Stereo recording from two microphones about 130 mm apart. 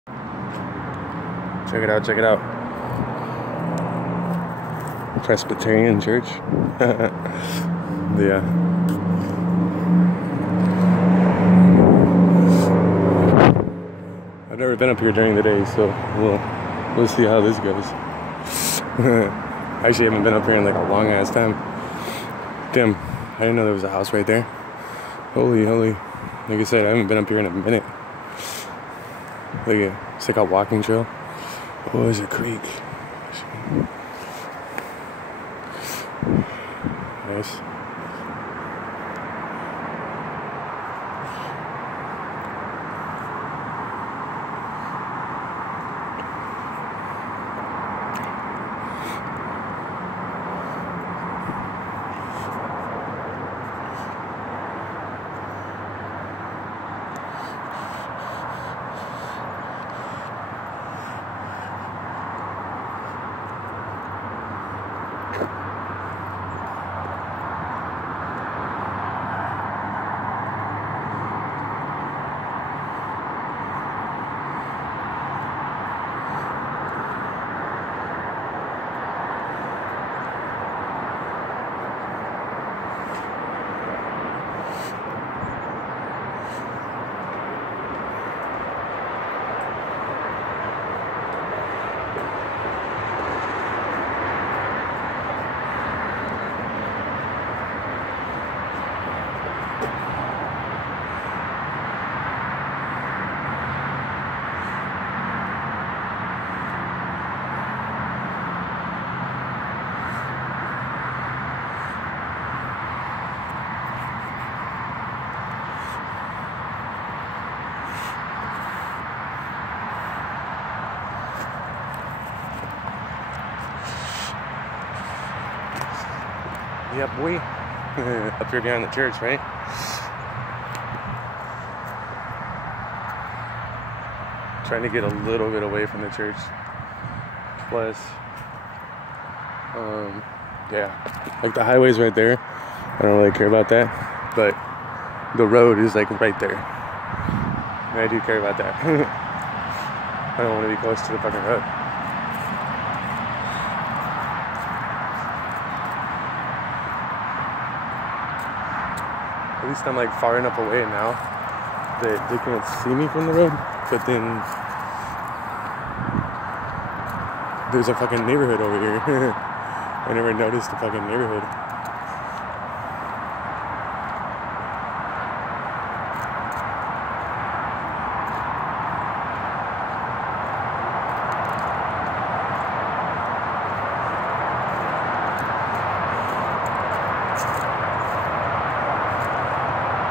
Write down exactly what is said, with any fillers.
Check it out, check it out. Presbyterian Church. Yeah. I've never been up here during the day, so we'll, we'll see how this goes. I actually haven't been up here in like a long ass time. Damn, I didn't know there was a house right there. Holy, holy. Like I said, I haven't been up here in a minute. Look at it. It's like a walking trail. Oh, there's a creek. Nice. Yeah, boy. Up here behind the church, right? Trying to get a little bit away from the church. Plus, um, yeah, like the highway's right there. I don't really care about that, but the road is like right there. And I do care about that. I don't want to be close to the fucking road. At least I'm like far enough away now that they can't see me from the road, but then there's a fucking neighborhood over here. I never noticed the fucking neighborhood.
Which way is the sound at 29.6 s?
50° left (ahead or behind).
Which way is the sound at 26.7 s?
85° left.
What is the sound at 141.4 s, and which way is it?
Speech, 60° left (ahead or behind).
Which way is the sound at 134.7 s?
20° left (ahead or behind).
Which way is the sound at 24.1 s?
65° left (ahead or behind).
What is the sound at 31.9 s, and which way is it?
Speech, 40° left (ahead or behind).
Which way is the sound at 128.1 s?
15° left (ahead or behind).